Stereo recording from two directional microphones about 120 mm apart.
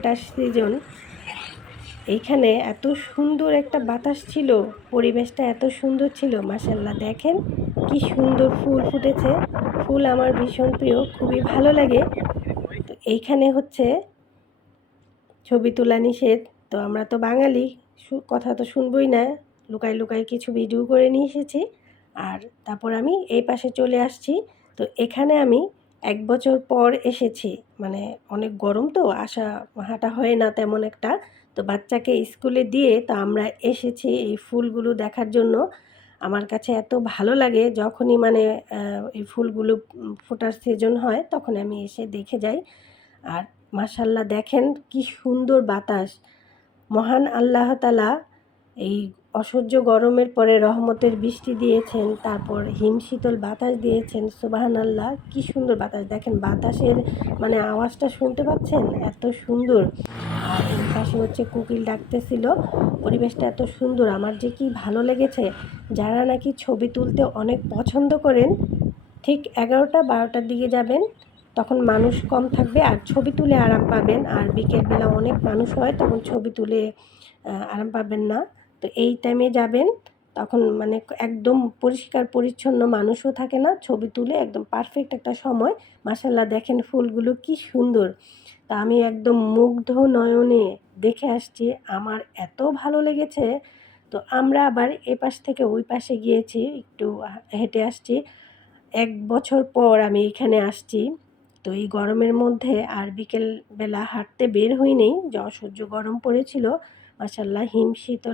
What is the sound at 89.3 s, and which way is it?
A woman's voice, 30° left (ahead or behind).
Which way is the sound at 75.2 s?
35° left (ahead or behind).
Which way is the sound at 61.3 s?
45° left (ahead or behind).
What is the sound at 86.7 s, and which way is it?
Speech, 35° left (ahead or behind).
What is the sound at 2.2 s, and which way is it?
A woman's voice, 65° left (ahead or behind).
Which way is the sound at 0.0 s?
65° left (ahead or behind).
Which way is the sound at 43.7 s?
40° left (ahead or behind).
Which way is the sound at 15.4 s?
55° left (ahead or behind).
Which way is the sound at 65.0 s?
45° left (ahead or behind).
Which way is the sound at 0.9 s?
Centre (ahead or behind).